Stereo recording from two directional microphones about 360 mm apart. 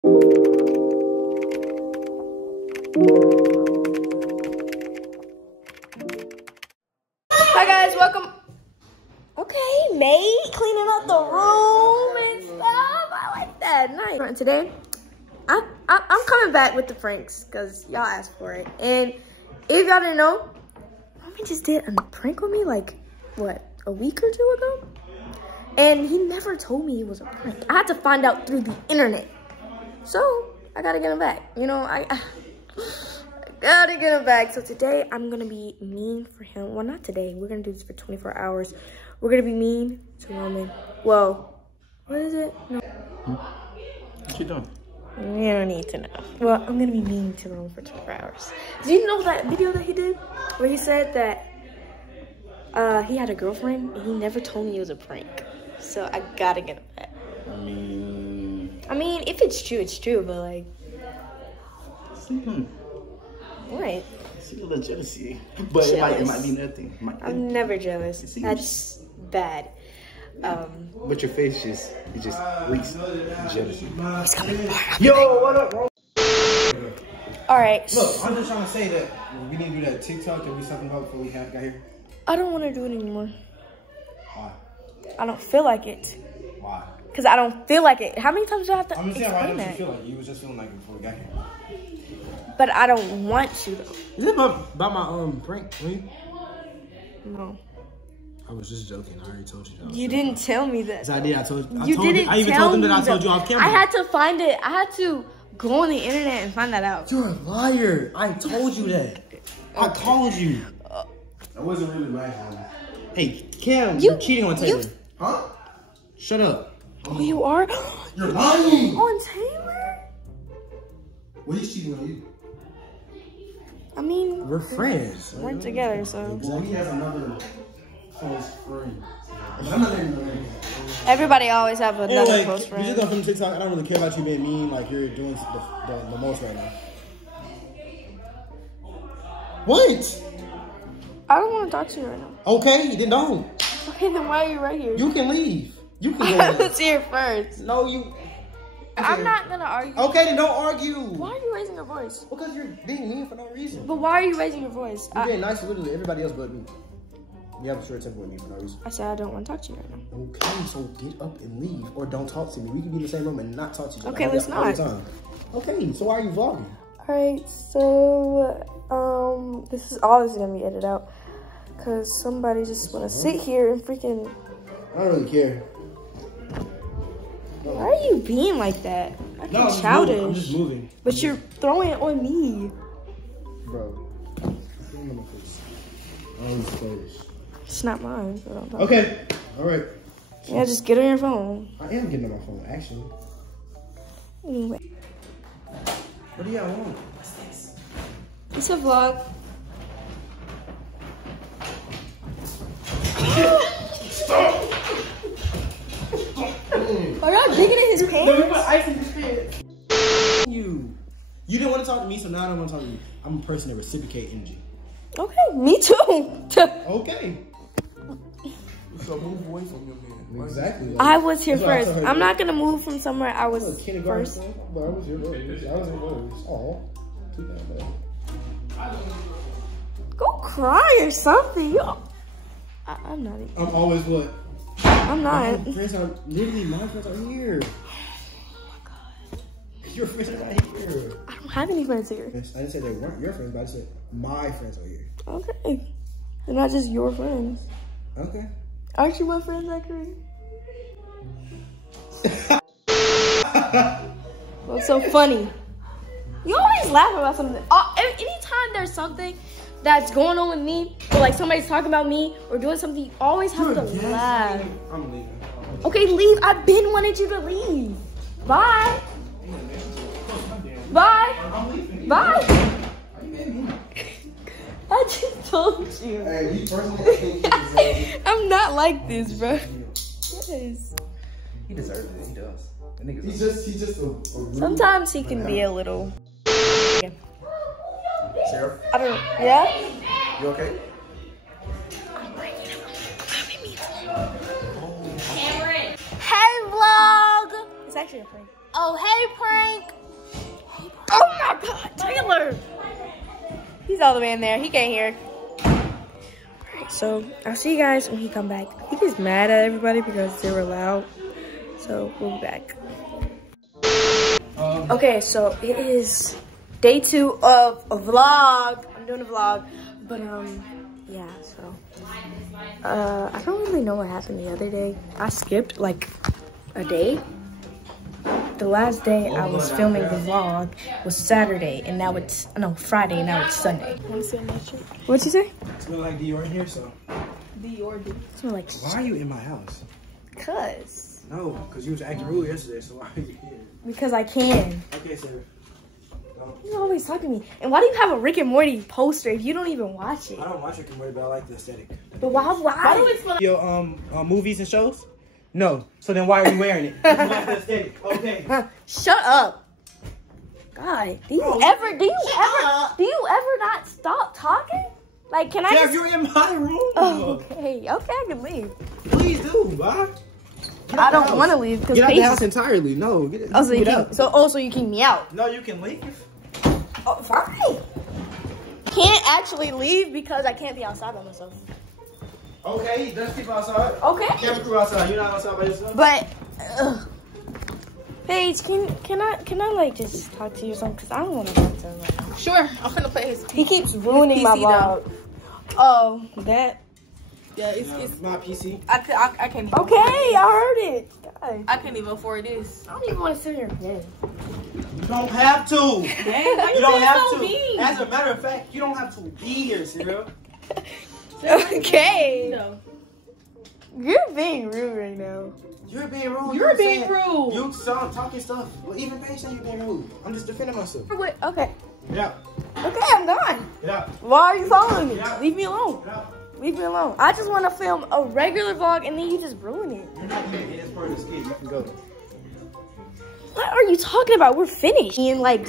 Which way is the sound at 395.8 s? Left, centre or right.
Centre.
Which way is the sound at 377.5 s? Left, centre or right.
Centre.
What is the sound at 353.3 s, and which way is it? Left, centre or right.
Speech, left.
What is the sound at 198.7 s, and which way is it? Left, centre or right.
A woman's voice, centre.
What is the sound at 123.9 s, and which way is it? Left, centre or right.
A child's voice, centre.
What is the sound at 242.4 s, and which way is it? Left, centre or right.
A man's voice, left.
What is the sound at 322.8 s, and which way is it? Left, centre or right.
Speech, centre.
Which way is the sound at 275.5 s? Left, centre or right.
Centre.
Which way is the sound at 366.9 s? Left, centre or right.
Centre.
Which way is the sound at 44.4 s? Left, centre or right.
Centre.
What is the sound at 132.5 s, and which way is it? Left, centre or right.
Speech, centre.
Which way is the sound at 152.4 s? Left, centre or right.
Centre.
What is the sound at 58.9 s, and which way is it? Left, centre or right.
A woman's voice, centre.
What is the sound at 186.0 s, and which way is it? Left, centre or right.
Music, left.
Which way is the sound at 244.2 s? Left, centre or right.
Left.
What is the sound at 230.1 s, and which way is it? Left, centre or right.
A woman's voice, centre.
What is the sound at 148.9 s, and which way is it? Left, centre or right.
A woman's voice, centre.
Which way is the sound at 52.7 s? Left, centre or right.
Centre.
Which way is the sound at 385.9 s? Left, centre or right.
Centre.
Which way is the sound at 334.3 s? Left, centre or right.
Centre.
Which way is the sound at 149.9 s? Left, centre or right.
Centre.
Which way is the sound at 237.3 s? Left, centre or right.
Left.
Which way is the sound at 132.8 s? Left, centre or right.
Left.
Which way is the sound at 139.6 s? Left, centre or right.
Centre.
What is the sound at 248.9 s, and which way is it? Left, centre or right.
A woman's voice, centre.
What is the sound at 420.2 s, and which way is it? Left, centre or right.
A man's voice, left.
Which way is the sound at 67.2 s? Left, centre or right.
Centre.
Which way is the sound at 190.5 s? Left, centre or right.
Centre.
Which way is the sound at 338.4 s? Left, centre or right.
Centre.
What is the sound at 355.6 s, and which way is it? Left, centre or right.
A woman's voice, centre.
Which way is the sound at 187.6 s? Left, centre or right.
Centre.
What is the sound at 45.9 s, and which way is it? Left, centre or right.
A woman's voice, centre.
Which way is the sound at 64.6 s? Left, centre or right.
Left.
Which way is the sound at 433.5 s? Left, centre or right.
Centre.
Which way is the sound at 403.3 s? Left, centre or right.
Centre.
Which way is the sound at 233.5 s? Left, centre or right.
Left.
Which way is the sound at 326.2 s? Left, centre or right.
Centre.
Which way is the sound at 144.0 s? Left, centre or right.
Centre.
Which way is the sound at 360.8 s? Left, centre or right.
Centre.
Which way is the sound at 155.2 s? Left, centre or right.
Centre.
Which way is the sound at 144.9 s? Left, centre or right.
Centre.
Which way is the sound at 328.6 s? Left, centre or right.
Centre.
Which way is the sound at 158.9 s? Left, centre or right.
Centre.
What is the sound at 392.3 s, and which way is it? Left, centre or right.
A woman's voice, centre.